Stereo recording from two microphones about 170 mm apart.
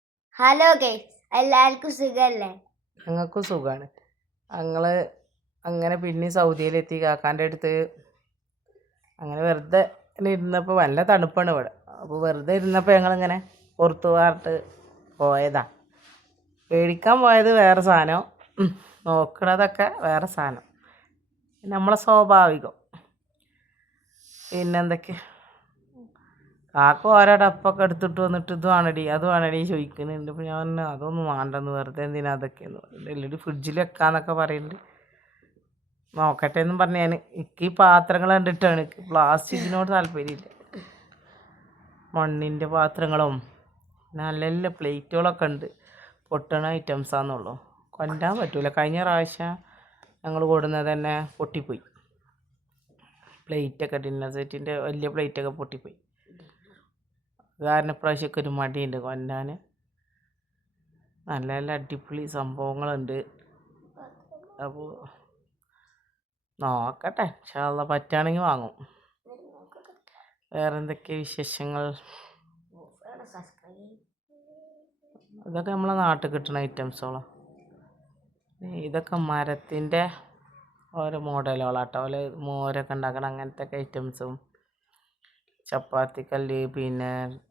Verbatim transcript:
Hello guys, എല്ലാവർക്കും സുഖമല്ലേ? ഞങ്ങൾക്കും സുഖമാണ്. ഞങ്ങൾ അങ്ങനെ പിന്നെ സൗദിയിലെത്തി കാക്കാൻ്റെ അടുത്ത്. അങ്ങനെ വെറുതെ ഇരുന്നപ്പോൾ നല്ല തണുപ്പാണ് ഇവിടെ. അപ്പോൾ വെറുതെ ഇരുന്നപ്പോൾ ഞങ്ങളിങ്ങനെ പുറത്തു പോയിട്ട് പോയതാ. പേടിക്കാൻ പോയത് വേറെ സാധനം, നോക്കണതൊക്കെ വേറെ സാധനം. നമ്മളെ സ്വാഭാവികം. പിന്നെന്തൊക്കെ കാക്ക ഓരോ ഡപ്പൊക്കെ എടുത്തിട്ട് വന്നിട്ട് ഇത് വേണടി അത് വേണടി ചോദിക്കുന്നുണ്ട്. അപ്പോൾ ഞാൻ അതൊന്നും വേണ്ടെന്ന്, വെറുതെ എന്തിനാ അതൊക്കെ എന്ന് പറയുന്നുണ്ട്. എല്ലാവരും ഫ്രിഡ്ജിൽ വെക്കാന്നൊക്കെ പറയുന്നുണ്ട്. നോക്കട്ടെ എന്നും പറഞ്ഞ് ഞാൻ എനിക്ക് ഈ പാത്രങ്ങൾ കണ്ടിട്ടാണ്. എനിക്ക് പ്ലാസ്റ്റിക്കിനോട് താല്പര്യമില്ല. മണ്ണിൻ്റെ പാത്രങ്ങളും നല്ല നല്ല പ്ലേറ്റുകളൊക്കെ ഉണ്ട്. പൊട്ടണ ഐറ്റംസാണെന്നുള്ളൂ, കൊണ്ടാൻ പറ്റൂല. കഴിഞ്ഞ പ്രാവശ്യം ഞങ്ങൾ കൊടുന്നത് തന്നെ പൊട്ടിപ്പോയി. പ്ലേറ്റൊക്കെ ഡിന്നർ സെറ്റിൻ്റെ വലിയ പ്ലേറ്റൊക്കെ പൊട്ടിപ്പോയി. കാരണം പ്രാവശ്യമൊക്കെ ഒരു മടിയുണ്ട് കൊണ്ടാൻ. നല്ല നല്ല അടിപൊളി സംഭവങ്ങളുണ്ട്. അപ്പോൾ നോക്കട്ടെ, ഇൻഷാ അല്ലാഹ് പറ്റുകയാണെങ്കിൽ വാങ്ങും. വേറെ എന്തൊക്കെ വിശേഷങ്ങൾ? ഇതൊക്കെ നമ്മളെ നാട്ടിൽ കിട്ടുന്ന ഐറ്റംസുകളോ. ഇതൊക്കെ മരത്തിൻ്റെ ഓരോ മോഡലുകളാട്ടോ. ഓരോ മോരൊക്കെ ഉണ്ടാക്കണം, അങ്ങനത്തെ ഒക്കെ ഐറ്റംസും. ചപ്പാത്തി കല്ല്, പിന്നെ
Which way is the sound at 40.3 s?
10° right (ahead or behind).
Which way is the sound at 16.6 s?
15° right (ahead or behind).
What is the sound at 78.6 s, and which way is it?
Speech, 5° right (ahead or behind).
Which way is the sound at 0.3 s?
15° right (ahead or behind).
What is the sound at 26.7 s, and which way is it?
Speech, 15° right (ahead or behind).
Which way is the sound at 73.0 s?
5° right (ahead or behind).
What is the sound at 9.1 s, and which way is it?
Speech, 15° right (ahead or behind).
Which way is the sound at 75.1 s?
25° right (ahead or behind).